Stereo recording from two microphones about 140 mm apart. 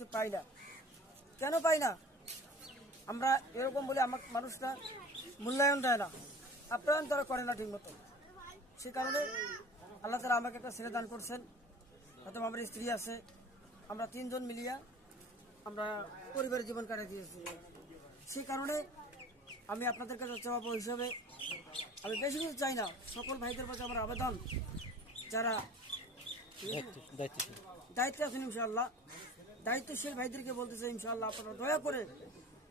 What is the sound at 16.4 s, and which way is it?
Speech, 25° left (ahead or behind).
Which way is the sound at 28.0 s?
20° left (ahead or behind).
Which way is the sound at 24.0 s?
20° left (ahead or behind).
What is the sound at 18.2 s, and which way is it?
Speech, 20° left (ahead or behind).